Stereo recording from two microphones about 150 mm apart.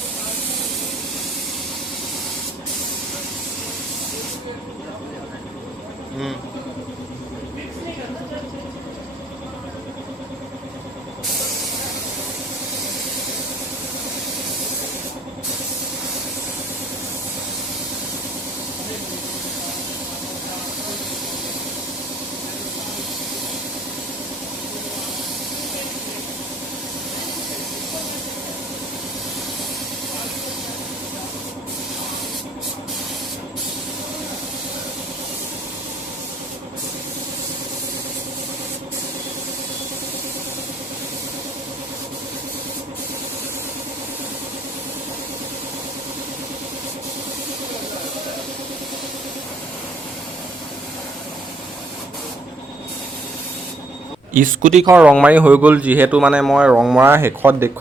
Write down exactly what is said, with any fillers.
हम्म স্কুটিখন ৰং মাৰি হৈ গ'ল, যিহেতু মানে মই ৰং মৰা শেষত দেখুৱাই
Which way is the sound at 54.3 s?
60° right (ahead or behind).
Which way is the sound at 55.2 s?
10° right (ahead or behind).